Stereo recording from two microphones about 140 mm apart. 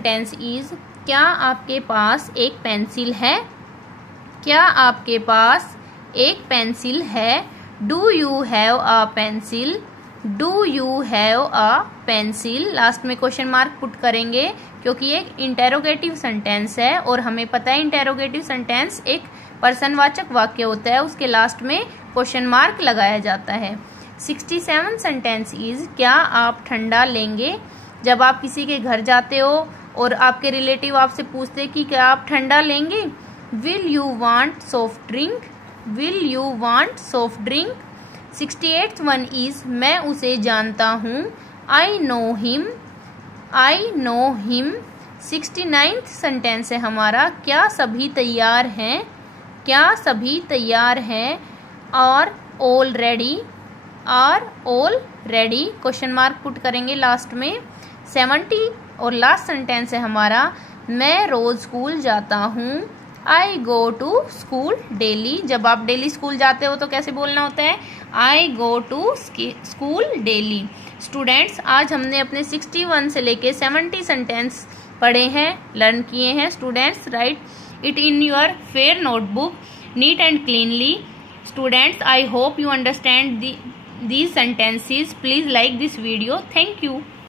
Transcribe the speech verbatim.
Tense is क्या आपके पास एक पेंसिल है? क्या आपके पास एक पेंसिल है? Do you have a pencil? Do you have a pencil? Last में क्वेश्चन मार्क पुट करेंगे क्योंकि ये एक इंटेरोगेटिव सेंटेंस है और हमें पता है इंटेरोगेटिव सेंटेंस एक पर्सनवाचक वाक्य होता है, उसके लास्ट में क्वेश्चन मार्क लगाया जाता है। सिक्सटी सेवन सेंटेंस इज क्या आप ठंडा लेंगे? जब आप किसी के घर जाते हो और आपके रिलेटिव आपसे पूछते कि क्या आप ठंडा लेंगे? Will you want soft drink? Will you want soft drink? Sixty eight one is मैं उसे जानता हूँ। I know him. I know him. Sixty ninth sentence है हमारा क्या सभी तैयार हैं? क्या सभी तैयार हैं? Are all ready? Are all ready? Question mark put करेंगे लास्ट में। सेवेंटी और लास्ट सेंटेंस है हमारा मैं रोज स्कूल जाता हूँ। आई गो टू स्कूल डेली। जब आप डेली स्कूल जाते हो तो कैसे बोलना होता है? आई go to school daily. Students, आज हमने अपने सिक्सटी वन से लेके सेवेंटी सेंटेंस पढ़े हैं, लर्न किए हैं। Students, right it in your fair notebook neat and cleanly. Students, I hope you understand the, these sentences. Please like this video. Thank you.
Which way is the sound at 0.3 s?
25° left (ahead or behind).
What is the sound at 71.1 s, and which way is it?
A woman's voice, 20° left (ahead or behind).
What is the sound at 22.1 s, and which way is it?
A woman's voice, 15° left (ahead or behind).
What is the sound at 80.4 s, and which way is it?
A woman's voice, 50° right (ahead or behind).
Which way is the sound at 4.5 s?
25° left (ahead or behind).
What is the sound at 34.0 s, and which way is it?
A woman's voice, 20° left (ahead or behind).